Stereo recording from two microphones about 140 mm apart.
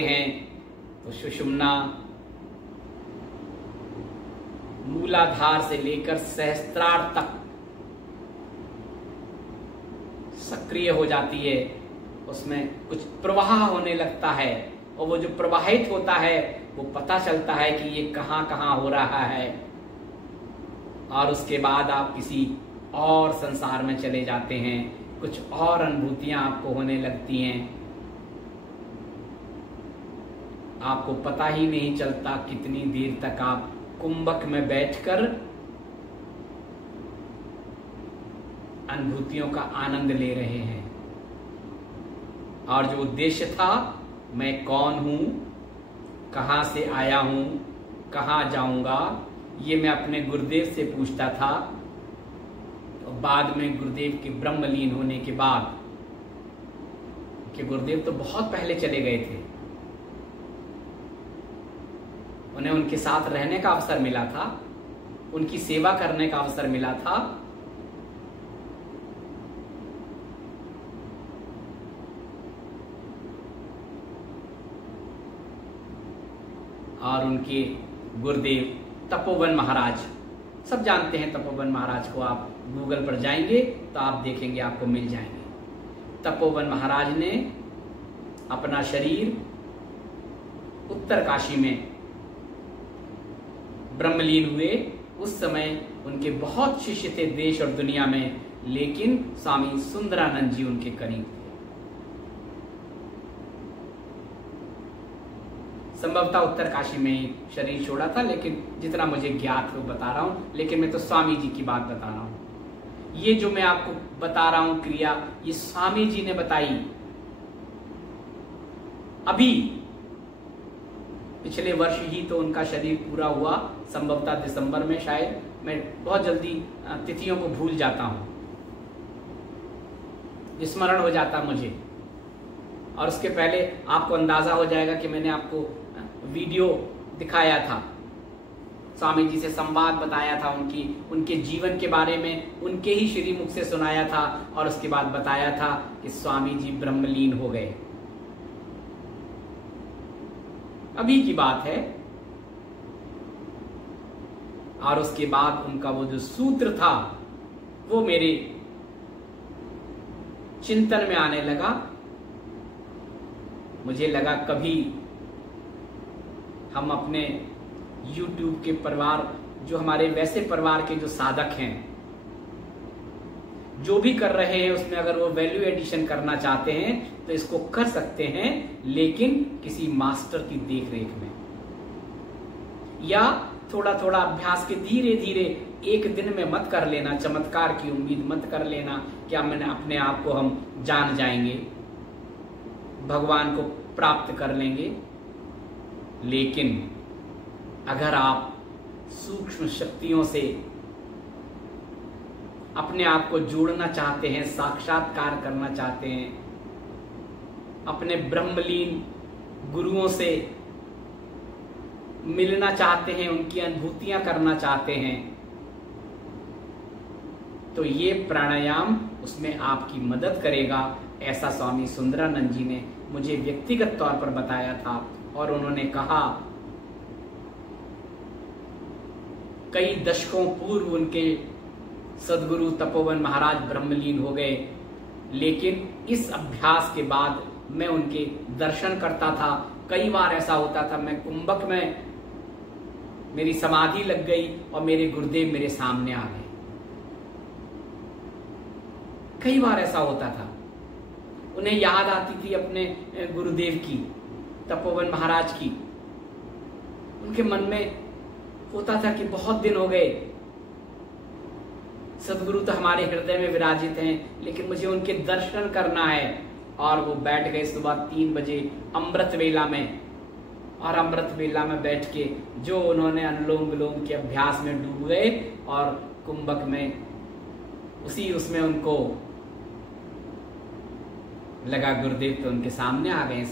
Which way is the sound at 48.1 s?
5° left (ahead or behind).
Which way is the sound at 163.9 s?
5° left (ahead or behind).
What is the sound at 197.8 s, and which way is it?
Speech, 5° left (ahead or behind).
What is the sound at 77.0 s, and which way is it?
Speech, 5° left (ahead or behind).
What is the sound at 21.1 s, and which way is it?
A man's voice, 5° left (ahead or behind).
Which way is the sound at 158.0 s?
5° left (ahead or behind).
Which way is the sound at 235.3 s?
5° left (ahead or behind).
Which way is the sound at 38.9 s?
5° left (ahead or behind).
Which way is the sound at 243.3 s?
5° left (ahead or behind).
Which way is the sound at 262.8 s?
5° left (ahead or behind).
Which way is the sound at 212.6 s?
5° left (ahead or behind).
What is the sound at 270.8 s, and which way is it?
A man's voice, 5° left (ahead or behind).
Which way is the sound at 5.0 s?
5° left (ahead or behind).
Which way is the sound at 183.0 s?
10° left (ahead or behind).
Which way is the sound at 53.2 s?
5° left (ahead or behind).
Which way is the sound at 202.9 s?
10° left (ahead or behind).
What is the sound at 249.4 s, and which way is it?
A man's voice, 10° left (ahead or behind).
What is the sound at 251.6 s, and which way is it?
A man's voice, 5° left (ahead or behind).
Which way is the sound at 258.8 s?
10° left (ahead or behind).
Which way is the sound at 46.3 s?
5° left (ahead or behind).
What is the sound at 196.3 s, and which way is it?
Speech, 5° left (ahead or behind).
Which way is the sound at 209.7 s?
10° left (ahead or behind).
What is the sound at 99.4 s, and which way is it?
A man's voice, 5° left (ahead or behind).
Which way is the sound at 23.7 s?
5° left (ahead or behind).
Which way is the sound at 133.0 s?
5° left (ahead or behind).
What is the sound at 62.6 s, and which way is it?
Speech, 5° left (ahead or behind).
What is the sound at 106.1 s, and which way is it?
A man's voice, 10° left (ahead or behind).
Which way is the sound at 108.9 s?
5° left (ahead or behind).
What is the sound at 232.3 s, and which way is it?
A man's voice, 5° left (ahead or behind).